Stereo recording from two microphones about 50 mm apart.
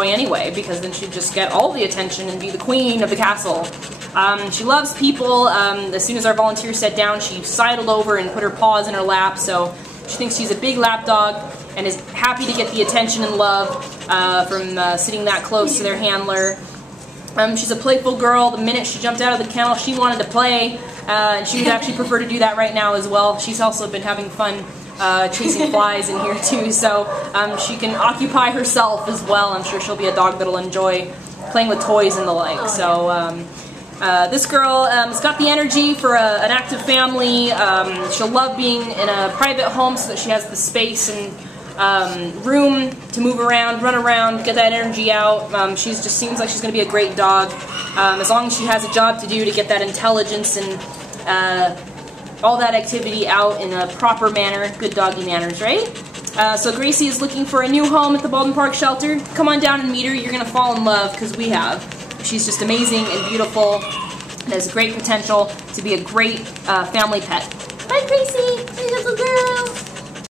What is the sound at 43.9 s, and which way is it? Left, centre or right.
Speech, centre.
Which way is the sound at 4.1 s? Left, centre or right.
Right.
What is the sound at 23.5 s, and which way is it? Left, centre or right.
Speech, centre.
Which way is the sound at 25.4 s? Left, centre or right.
Centre.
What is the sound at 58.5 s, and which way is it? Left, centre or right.
A woman's voice, right.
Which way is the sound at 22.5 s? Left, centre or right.
Centre.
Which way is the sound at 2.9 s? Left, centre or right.
Centre.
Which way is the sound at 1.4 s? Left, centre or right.
Right.